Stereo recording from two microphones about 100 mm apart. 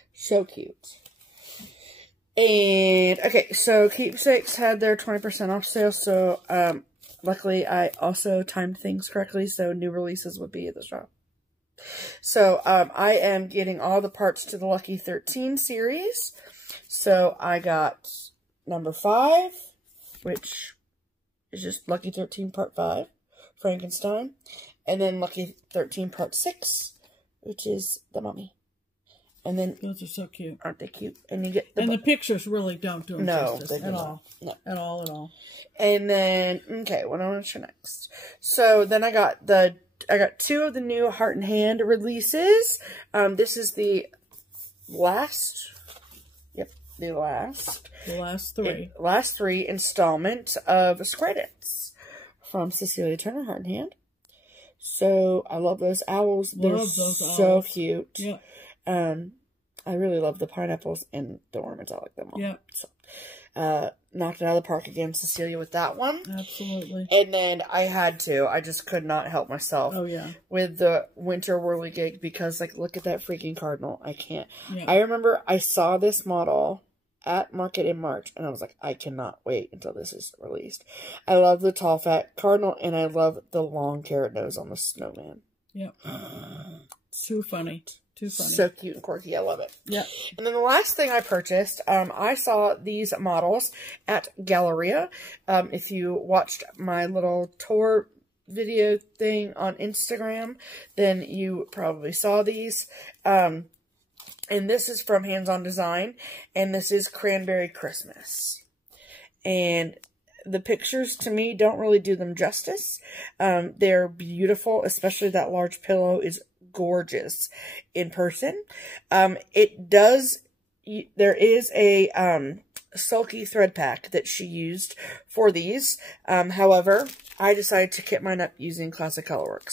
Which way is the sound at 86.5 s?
20° right (ahead or behind).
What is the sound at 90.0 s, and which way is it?
Speech, 55° right (ahead or behind).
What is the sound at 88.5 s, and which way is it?
Speech, 20° right (ahead or behind).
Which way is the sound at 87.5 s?
90° left.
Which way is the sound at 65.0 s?
25° right (ahead or behind).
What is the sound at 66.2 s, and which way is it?
Speech, 60° right (ahead or behind).